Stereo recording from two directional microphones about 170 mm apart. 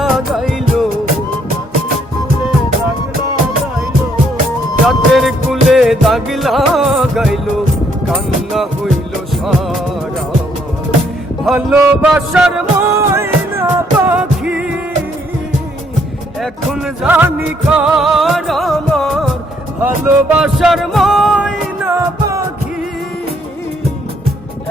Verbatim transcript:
গাইলো চাঁদের কুলে দাগলা গাইলো কান্না হইল সারা ভালোবাসার ময়না পাখি এখন জানি কার আমার ভালোবাসার ময়না পাখি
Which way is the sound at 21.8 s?
15° right (ahead or behind).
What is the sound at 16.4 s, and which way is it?
Music, centre (ahead or behind).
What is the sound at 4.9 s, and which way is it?
Music, centre (ahead or behind).